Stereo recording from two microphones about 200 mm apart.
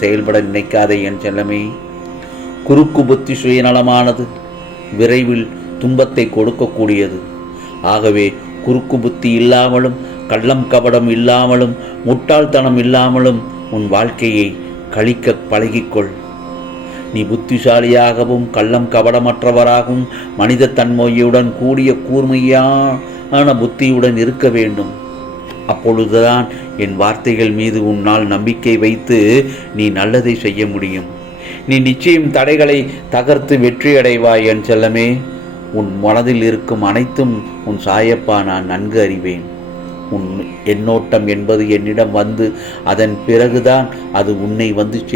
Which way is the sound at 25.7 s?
35° left (ahead or behind).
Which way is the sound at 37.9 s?
35° left (ahead or behind).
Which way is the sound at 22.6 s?
35° left (ahead or behind).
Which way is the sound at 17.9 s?
40° left (ahead or behind).